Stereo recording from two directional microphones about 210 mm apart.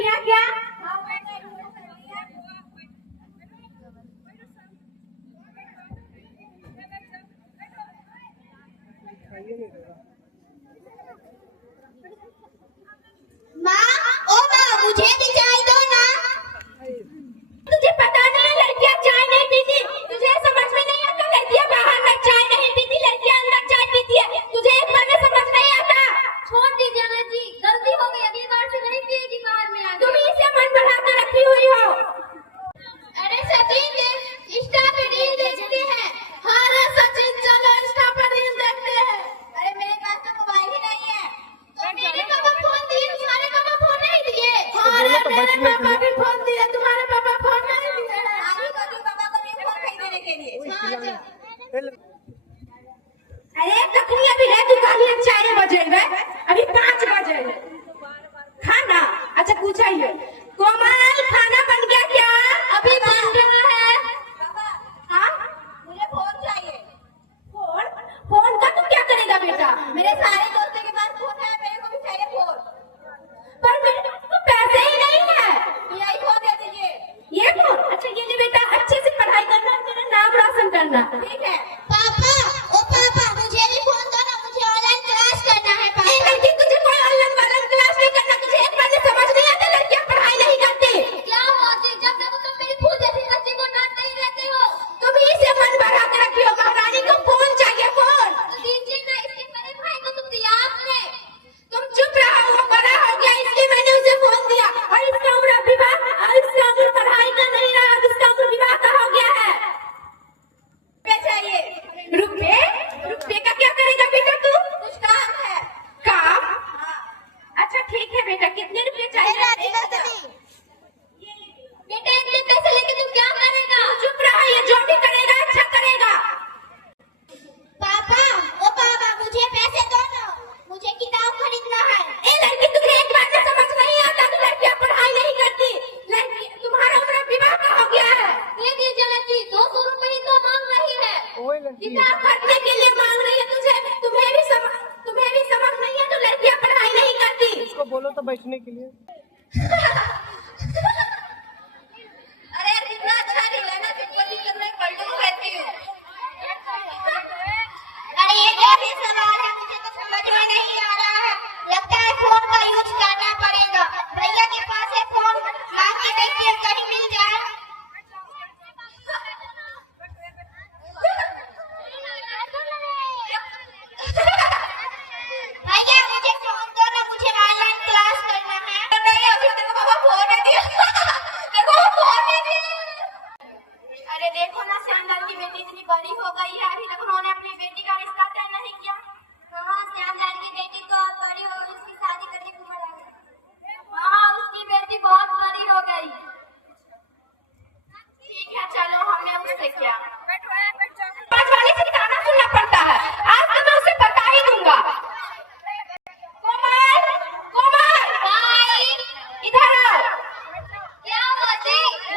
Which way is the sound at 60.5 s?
60° left (ahead or behind).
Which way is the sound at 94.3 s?
55° left (ahead or behind).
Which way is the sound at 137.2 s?
60° left (ahead or behind).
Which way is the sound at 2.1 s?
55° left (ahead or behind).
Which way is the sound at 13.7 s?
60° left (ahead or behind).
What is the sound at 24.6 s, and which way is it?
Child singing, 60° left (ahead or behind).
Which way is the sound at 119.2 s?
15° left (ahead or behind).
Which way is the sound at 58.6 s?
60° left (ahead or behind).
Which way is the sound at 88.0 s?
50° left (ahead or behind).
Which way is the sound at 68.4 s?
60° left (ahead or behind).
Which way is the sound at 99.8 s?
50° left (ahead or behind).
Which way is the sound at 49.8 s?
55° left (ahead or behind).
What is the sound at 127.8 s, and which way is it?
Child singing, 60° left (ahead or behind).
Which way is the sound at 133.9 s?
55° left (ahead or behind).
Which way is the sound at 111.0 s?
55° left (ahead or behind).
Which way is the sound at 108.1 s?
50° left (ahead or behind).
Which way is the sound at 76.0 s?
55° left (ahead or behind).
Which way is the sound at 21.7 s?
60° left (ahead or behind).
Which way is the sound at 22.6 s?
60° left (ahead or behind).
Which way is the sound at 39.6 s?
55° left (ahead or behind).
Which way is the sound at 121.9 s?
60° left (ahead or behind).